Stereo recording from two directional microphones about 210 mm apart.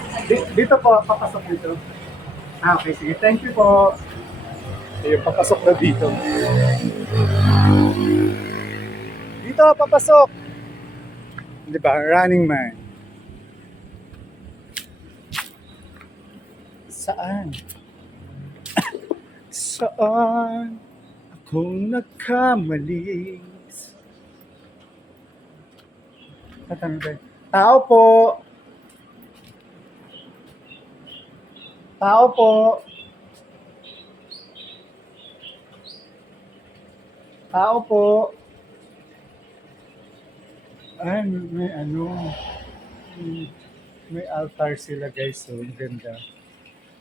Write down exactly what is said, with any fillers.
Dito po, papasok dito. Ah, okay, sige. Thank you po. Ayun, papasok na dito. Dito, papasok. Di ba? Running Man. Saan? Saan akong nagkamali? Tao po. Tao po. Tao po. Ay, may ano. May altar sila guys. So, ang ganda.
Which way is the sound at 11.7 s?
Centre (ahead or behind).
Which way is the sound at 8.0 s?
40° left (ahead or behind).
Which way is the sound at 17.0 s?
15° left (ahead or behind).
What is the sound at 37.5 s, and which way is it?
Speech, centre (ahead or behind).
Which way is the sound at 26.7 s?
5° left (ahead or behind).